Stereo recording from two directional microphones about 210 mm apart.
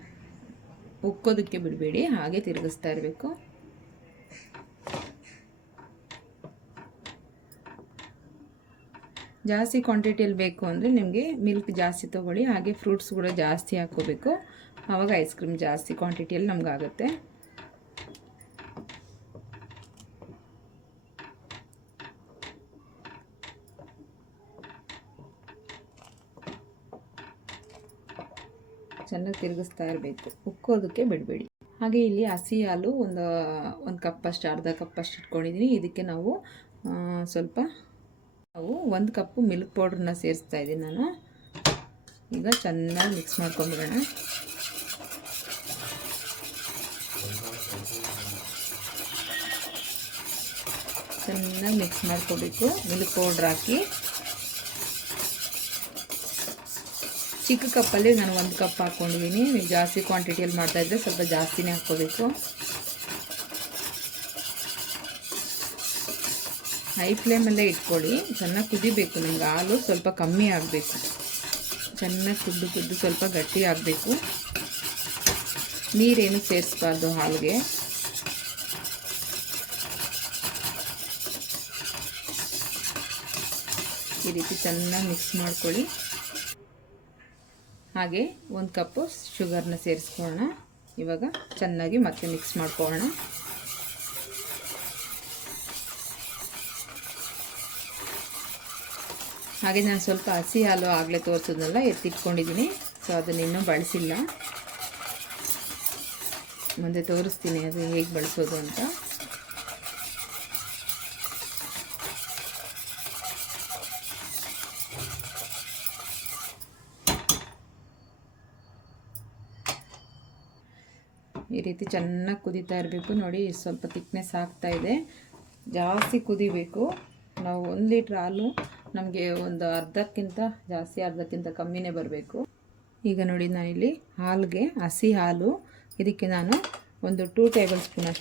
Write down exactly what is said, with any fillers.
ಉಕ್ಕೋದಕ್ಕೆ ಬಿಡಬೇಡಿ, ಹಾಗೆ ತಿರುಗಿಸ್ತಾ ಇರಬೇಕು. ಜಾಸ್ತಿ ಕ್ವಾಂಟಿಟಿಯಲ್ಲಿ ಬೇಕು ಅಂದರೆ ನಿಮಗೆ ಮಿಲ್ಕ್ ಜಾಸ್ತಿ ತೊಗೊಳ್ಳಿ, ಹಾಗೆ ಫ್ರೂಟ್ಸ್ ಕೂಡ ಜಾಸ್ತಿ ಹಾಕ್ಕೋಬೇಕು. ಆವಾಗ ಐಸ್ ಕ್ರೀಮ್ ಜಾಸ್ತಿ ಕ್ವಾಂಟಿಟಿಯಲ್ಲಿ ನಮಗಾಗುತ್ತೆ. ಚೆನ್ನಾಗಿ ತಿರುಗಿಸ್ತಾ ಇರಬೇಕು, ಉಕ್ಕೋದಕ್ಕೆ ಬಿಡಬೇಡಿ. ಹಾಗೆ ಇಲ್ಲಿ ಹಸಿ ಹಾಲು ಒಂದು ಒಂದು ಕಪ್ಪಷ್ಟು ಅರ್ಧ ಕಪ್ಪಷ್ಟು ಇಟ್ಕೊಂಡಿದ್ದೀನಿ. ಇದಕ್ಕೆ ನಾವು ಸ್ವಲ್ಪ ನಾವು ಒಂದು ಕಪ್ಪು ಮಿಲ್ಕ್ ಪೌಡ್ರನ್ನ ಸೇರಿಸ್ತಾ ಇದ್ದೀನಿ ನಾನು. ಈಗ ಚೆನ್ನಾಗಿ ಮಿಕ್ಸ್ ಮಾಡ್ಕೊಂಡ್ಬಿಡೋಣ. ಚೆನ್ನಾಗಿ ಮಿಕ್ಸ್ ಮಾಡ್ಕೋಬೇಕು ಮಿಲ್ಕ್ ಪೌಡ್ರ್ ಹಾಕಿ. ಚಿಕ್ಕ ಕಪ್ಪಲ್ಲಿ ನಾನು ಒಂದು ಕಪ್ ಹಾಕ್ಕೊಂಡಿದ್ದೀನಿ. ನೀವು ಜಾಸ್ತಿ ಕ್ವಾಂಟಿಟಿಯಲ್ಲಿ ಮಾಡ್ತಾಯಿದ್ರೆ ಸ್ವಲ್ಪ ಜಾಸ್ತಿನೇ ಹಾಕ್ಕೋಬೇಕು. ಹೈ ಫ್ಲೇಮಲ್ಲೇ ಇಟ್ಕೊಳ್ಳಿ. ಚೆನ್ನಾಗಿ ಕುದಿಬೇಕು. ನಿಮ್ಗೆ ಹಾಲು ಸ್ವಲ್ಪ ಕಮ್ಮಿ ಆಗಬೇಕು. ಚೆನ್ನಾಗಿ ಕುದ್ದು ಕುದ್ದು ಸ್ವಲ್ಪ ಗಟ್ಟಿ ಆಗಬೇಕು. ನೀರೇನು ಸೇರಿಸ್ಬಾರ್ದು ಹಾಲಿಗೆ. ಈ ರೀತಿ ಚೆನ್ನಾಗಿ ಮಿಕ್ಸ್ ಮಾಡ್ಕೊಳ್ಳಿ. ಹಾಗೆ ಒಂದು ಕಪ್ಪು ಶುಗರ್ನ ಸೇರಿಸ್ಕೊಳ್ಳೋಣ. ಇವಾಗ ಚೆನ್ನಾಗಿ ಮತ್ತೆ ಮಿಕ್ಸ್ ಮಾಡ್ಕೊಳ್ಳೋಣ. ಹಾಗೆ ನಾನು ಸ್ವಲ್ಪ ಹಸಿ ಹಾಲು ಆಗಲೇ ತೋರಿಸೋದನ್ನೆಲ್ಲ ಎತ್ತಿಟ್ಕೊಂಡಿದ್ದೀನಿ. ಸೊ ಅದನ್ನ ಇನ್ನೂ ಬಳಸಿಲ್ಲ, ಮುಂದೆ ತೋರಿಸ್ತೀನಿ ಅದು ಹೇಗೆ ಬಳಸೋದು ಅಂತ. ಈ ರೀತಿ ಚೆನ್ನಾಗಿ ಕುದೀತಾ ಇರಬೇಕು. ನೋಡಿ ಸ್ವಲ್ಪ ತಿಕ್ನೆಸ್ ಆಗ್ತಾ ಇದೆ. ಜಾಸ್ತಿ ಕುದಿಬೇಕು. ನಾವು ಒಂದು ಲೀಟ್ರ್ ಹಾಲು ನಮಗೆ ಒಂದು ಅರ್ಧಕ್ಕಿಂತ ಜಾಸ್ತಿ ಅರ್ಧಕ್ಕಿಂತ ಕಮ್ಮಿನೇ ಬರಬೇಕು. ಈಗ ನೋಡಿ ನಾನಿಲ್ಲಿ ಹಾಲಿಗೆ ಹಸಿ ಹಾಲು, ಇದಕ್ಕೆ ನಾನು ಒಂದು ಟೂ ಟೇಬಲ್ ಸ್ಪೂನ್ ಅಷ್ಟು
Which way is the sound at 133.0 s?
50° right (ahead or behind).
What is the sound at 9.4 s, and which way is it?
A woman's voice, 50° right (ahead or behind).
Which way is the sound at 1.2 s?
50° right (ahead or behind).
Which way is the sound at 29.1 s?
30° right (ahead or behind).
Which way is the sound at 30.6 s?
25° right (ahead or behind).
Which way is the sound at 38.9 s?
50° right (ahead or behind).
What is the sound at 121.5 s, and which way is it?
A woman's voice, 40° right (ahead or behind).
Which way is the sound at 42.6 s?
45° right (ahead or behind).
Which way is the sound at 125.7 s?
35° right (ahead or behind).